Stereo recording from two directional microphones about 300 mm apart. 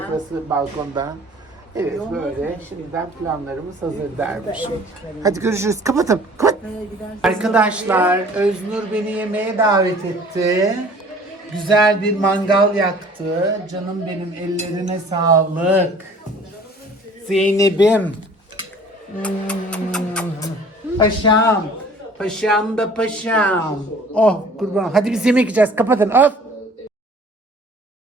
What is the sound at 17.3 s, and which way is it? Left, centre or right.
A woman's voice, centre.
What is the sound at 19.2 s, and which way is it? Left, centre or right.
Music, centre.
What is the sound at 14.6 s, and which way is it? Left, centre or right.
Dishes, centre.